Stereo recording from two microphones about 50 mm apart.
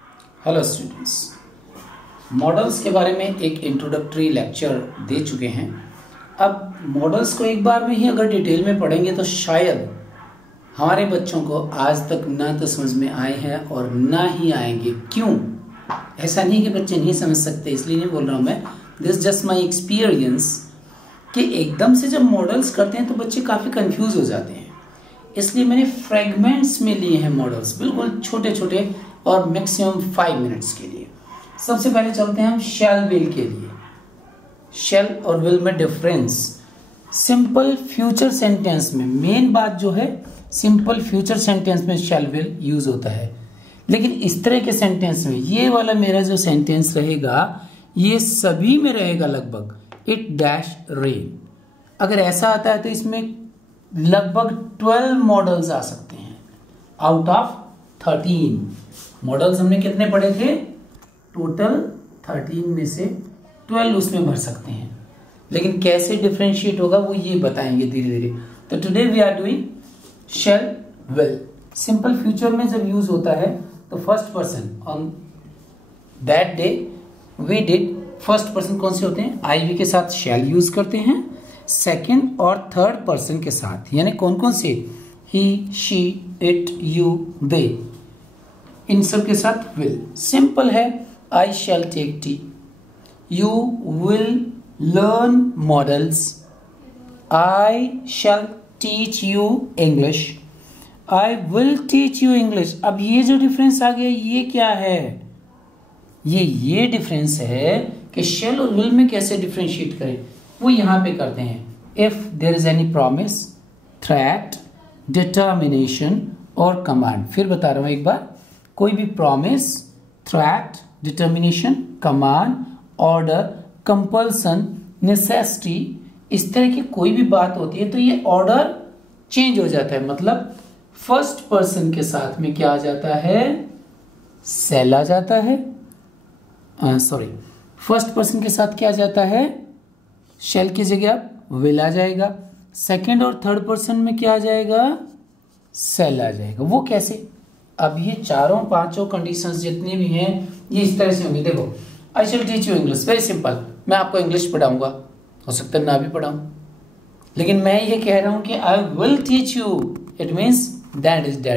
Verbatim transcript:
Hello students, models के बारे में एक इंट्रोडक्टरी लेक्चर दे चुके हैं। अब मॉडल्स को एक बार में ही अगर डिटेल में पढ़ेंगे तो शायद हमारे बच्चों को आज तक ना तो समझ में आए हैं और ना ही आएंगे। क्यों? ऐसा नहीं कि बच्चे नहीं समझ सकते, इसलिए नहीं बोल रहा हूँ मैं, दिस जस्ट माई एक्सपीरियंस कि एकदम से जब मॉडल्स करते हैं तो बच्चे काफ़ी कंफ्यूज हो जाते हैं। इसलिए मैंने फ्रेगमेंट्स में लिए हैं मॉडल्स, बिल्कुल छोटे छोटे और मैक्सिमम फाइव मिनट्स के लिए। सबसे पहले चलते हैं हम शेल विल के लिए। शेल और विल में डिफरेंस, सिंपल फ्यूचर सेंटेंस में मेन बात जो है सिंपल फ्यूचर सेंटेंस में शेल विल यूज होता है, लेकिन इस तरह के सेंटेंस में ये वाला मेरा जो सेंटेंस रहेगा ये सभी में रहेगा लगभग, इट डैश रेन। अगर ऐसा आता है तो इसमें लगभग ट्वेल्व मॉडल्स आ सकते हैं आउट ऑफ थर्टीन। मॉडल्स हमने कितने पढ़े थे? टोटल थर्टीन में से ट्वेल्व उसमें भर सकते हैं, लेकिन कैसे डिफरेंशिएट होगा वो ये बताएंगे धीरे धीरे। तो today we are doing shell will. Simple future में जब यूज होता है तो first person, on that day we did, first person कौन से होते हैं? आई वी के साथ शेल यूज करते हैं, सेकेंड और थर्ड पर्सन के साथ, यानी कौन कौन से? ही, शी, इट, यू, दे, इन सब के साथ विल। सिंपल है, आई shall take T, you will learn models, I shell teach you English, I will teach you English. अब ये जो डिफरेंस आ गया ये क्या है? ये ये डिफरेंस है कि शैल और विल में कैसे डिफरेंशिएट करें, वो यहां पे करते हैं। If there is any promise, threat, determination और कमांड। फिर बता रहा हूं एक बार, कोई भी promise, threat, determination, command, order, compulsion, necessity, इस तरह की कोई भी बात होती है तो ये ऑर्डर चेंज हो जाता है। मतलब फर्स्ट पर्सन के साथ में क्या आ जाता है? सेल आ जाता है, सॉरी फर्स्ट पर्सन के साथ क्या आ जाता है? शेल की जगह विल आ जाएगा। सेकंड और थर्ड पर्सन में क्या आ जाएगा? सेल आ जाएगा। वो कैसे? अब ये चारों पांचों कंडीशंस जितनी भी हैं ये इस तरह से होंगी। देखो, आई शैल teach you English, very simple, मैं आपको इंग्लिश पढ़ाऊंगा, हो सकता है ना भी पढ़ाऊं, लेकिन मैं ये कह रहा हूं कि I will teach you, it means that is that.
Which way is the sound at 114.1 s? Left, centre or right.
Left.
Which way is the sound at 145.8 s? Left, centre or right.
Left.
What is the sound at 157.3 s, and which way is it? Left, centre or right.
Speech, centre.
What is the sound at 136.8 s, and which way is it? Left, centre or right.
Speech, left.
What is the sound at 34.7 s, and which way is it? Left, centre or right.
Speech, left.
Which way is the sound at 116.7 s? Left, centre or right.
Left.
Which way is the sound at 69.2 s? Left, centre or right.
Left.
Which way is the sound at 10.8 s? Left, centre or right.
Centre.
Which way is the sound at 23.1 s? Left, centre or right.
Left.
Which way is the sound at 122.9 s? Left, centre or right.
Left.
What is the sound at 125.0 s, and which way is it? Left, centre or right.
A woman's voice, left.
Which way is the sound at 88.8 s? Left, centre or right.
Centre.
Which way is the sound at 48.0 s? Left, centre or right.
Left.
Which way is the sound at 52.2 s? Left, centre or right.
Left.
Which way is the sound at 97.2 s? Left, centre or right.
Left.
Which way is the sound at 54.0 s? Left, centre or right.
Left.